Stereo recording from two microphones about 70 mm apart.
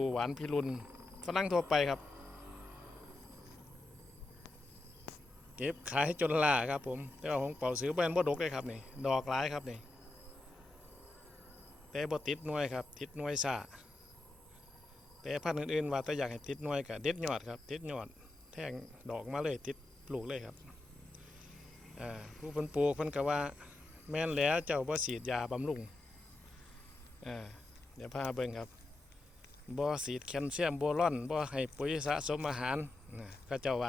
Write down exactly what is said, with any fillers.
หวานพิรุณฝรั่งทั่วไปครับเก็บขายจนล่าครับผมแต่ว่าของเป่าซื้อเป็นบ่ดกเลยครับนี่ดอกหลายครับนี่แต่บ่ติดหน่วยครับติดหน่วยซ่าแต่พันธุ์อื่นๆว่าแต่อยากให้ติดหน่วยกับเด็ดยอดครับติดยอดแทงดอกมาเลยติดปลูกเลยครับอ่าผู้เพิ่นปลูกเพิ่นก็ว่าแม่นแล้วเจ้าบ่ฉีดยาบำรุงอ่าเดี๋ยวพาเบิ่งครับบ่ฉีดแคลเซียมโบรอนบ่ให้ปุ๋ยสะสมอาหารนะก็เจ้าว่า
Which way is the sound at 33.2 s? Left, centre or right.
Centre.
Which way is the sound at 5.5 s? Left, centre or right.
Right.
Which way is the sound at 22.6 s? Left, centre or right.
Centre.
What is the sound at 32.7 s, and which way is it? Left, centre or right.
Speech, right.